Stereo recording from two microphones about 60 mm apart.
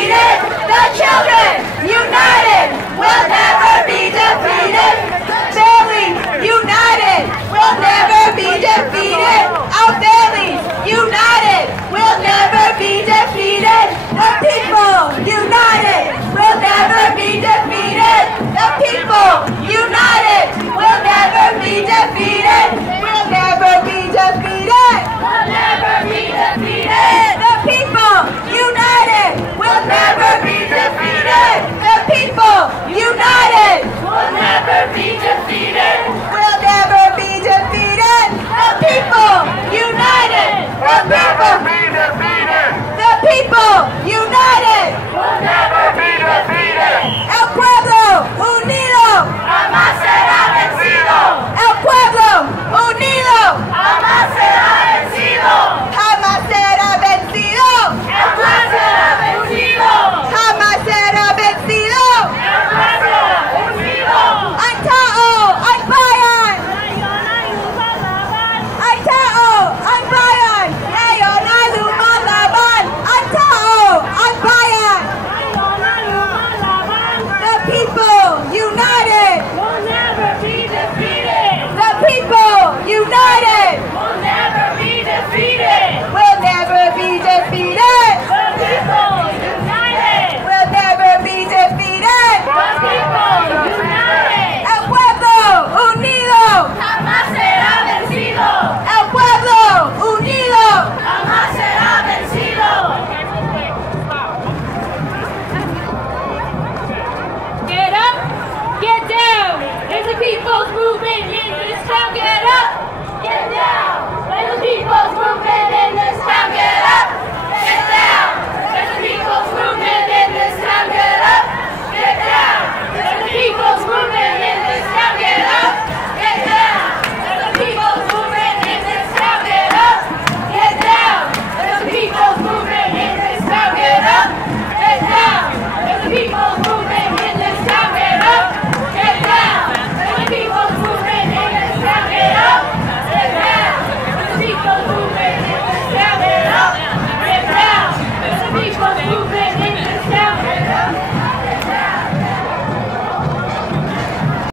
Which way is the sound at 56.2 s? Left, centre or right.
Left.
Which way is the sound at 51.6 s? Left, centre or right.
Left.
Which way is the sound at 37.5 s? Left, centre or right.
Right.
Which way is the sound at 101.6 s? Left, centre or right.
Left.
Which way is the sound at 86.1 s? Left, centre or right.
Centre.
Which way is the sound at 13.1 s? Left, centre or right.
Left.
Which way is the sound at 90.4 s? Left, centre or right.
Left.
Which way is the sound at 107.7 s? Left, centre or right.
Centre.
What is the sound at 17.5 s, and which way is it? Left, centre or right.
Crowd, left.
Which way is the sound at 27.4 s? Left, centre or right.
Left.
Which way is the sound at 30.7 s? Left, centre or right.
Left.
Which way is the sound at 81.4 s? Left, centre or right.
Left.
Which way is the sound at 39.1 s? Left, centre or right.
Centre.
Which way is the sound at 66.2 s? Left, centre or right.
Left.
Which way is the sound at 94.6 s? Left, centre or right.
Left.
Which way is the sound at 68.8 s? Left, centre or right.
Left.